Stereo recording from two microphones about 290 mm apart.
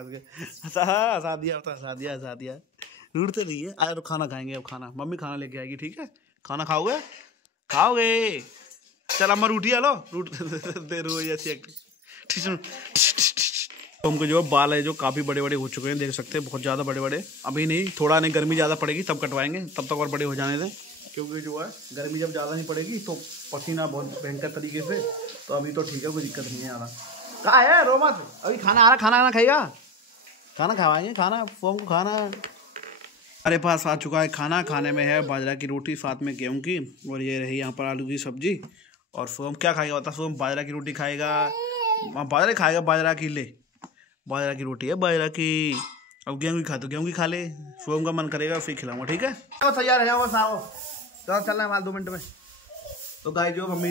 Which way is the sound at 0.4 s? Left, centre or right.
Centre.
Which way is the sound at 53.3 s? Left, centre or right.
Centre.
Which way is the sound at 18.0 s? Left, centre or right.
Centre.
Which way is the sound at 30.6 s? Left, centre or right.
Centre.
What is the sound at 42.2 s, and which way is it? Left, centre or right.
A man's voice, centre.